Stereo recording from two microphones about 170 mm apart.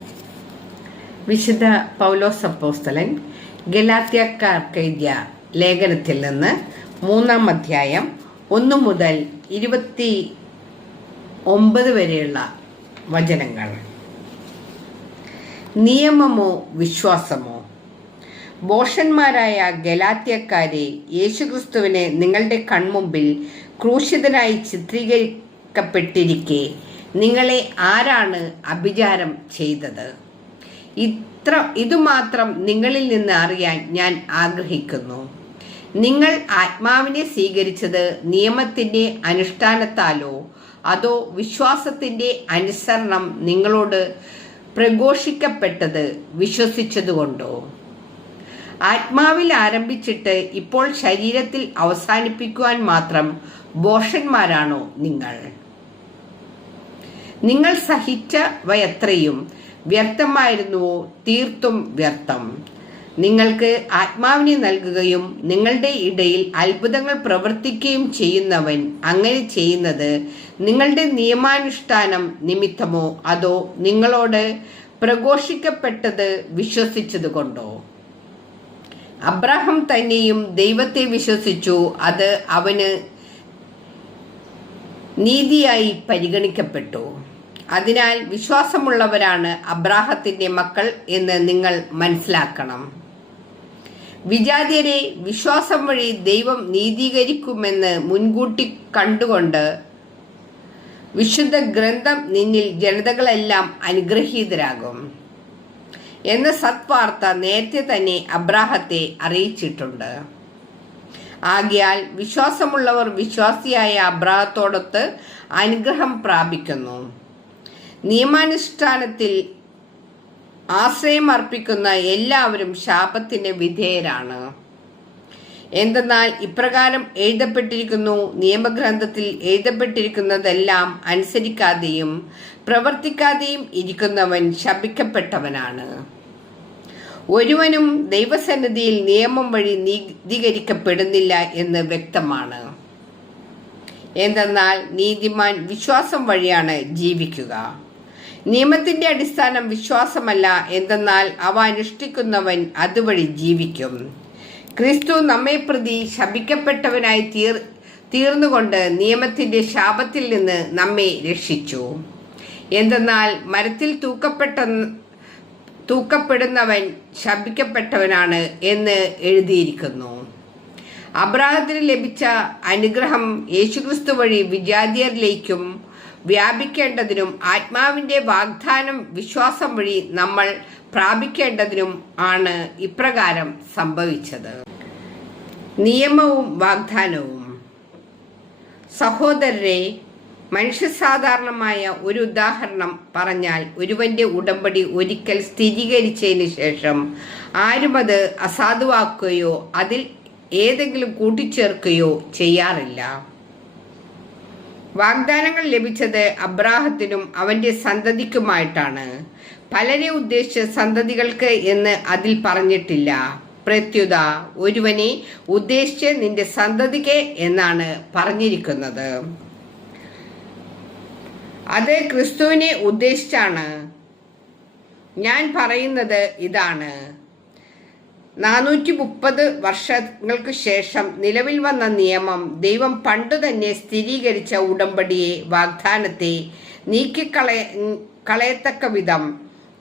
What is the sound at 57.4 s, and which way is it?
Speech, 10° right (ahead or behind).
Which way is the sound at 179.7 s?
5° right (ahead or behind).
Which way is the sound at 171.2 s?
5° right (ahead or behind).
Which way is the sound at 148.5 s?
Centre (ahead or behind).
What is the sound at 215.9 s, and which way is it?
A woman's voice, 5° right (ahead or behind).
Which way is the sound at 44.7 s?
10° right (ahead or behind).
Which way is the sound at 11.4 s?
10° right (ahead or behind).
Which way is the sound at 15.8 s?
10° right (ahead or behind).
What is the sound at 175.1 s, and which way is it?
Speech, centre (ahead or behind).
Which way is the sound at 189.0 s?
5° right (ahead or behind).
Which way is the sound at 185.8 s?
5° right (ahead or behind).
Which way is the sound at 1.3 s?
10° right (ahead or behind).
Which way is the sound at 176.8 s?
5° right (ahead or behind).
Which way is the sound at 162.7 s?
5° right (ahead or behind).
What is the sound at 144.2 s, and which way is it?
A woman's voice, centre (ahead or behind).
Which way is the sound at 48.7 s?
10° right (ahead or behind).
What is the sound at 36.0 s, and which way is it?
A woman's voice, 5° right (ahead or behind).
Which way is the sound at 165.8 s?
5° right (ahead or behind).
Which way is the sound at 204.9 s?
5° right (ahead or behind).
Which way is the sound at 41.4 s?
5° right (ahead or behind).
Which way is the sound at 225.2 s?
5° right (ahead or behind).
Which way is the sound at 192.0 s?
5° right (ahead or behind).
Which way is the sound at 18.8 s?
5° right (ahead or behind).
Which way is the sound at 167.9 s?
5° right (ahead or behind).